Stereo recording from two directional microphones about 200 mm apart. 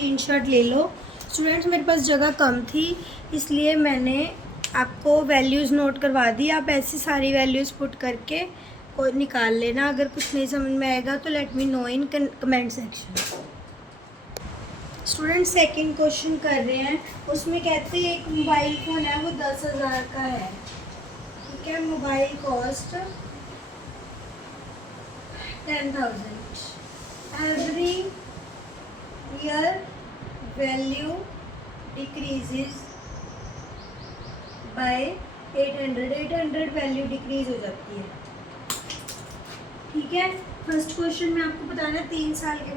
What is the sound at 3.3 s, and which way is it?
A woman's voice, 5° left (ahead or behind).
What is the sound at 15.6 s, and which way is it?
A woman's voice, 35° right (ahead or behind).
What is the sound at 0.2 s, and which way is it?
A woman's voice, 55° right (ahead or behind).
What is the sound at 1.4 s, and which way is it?
A woman's voice, 25° right (ahead or behind).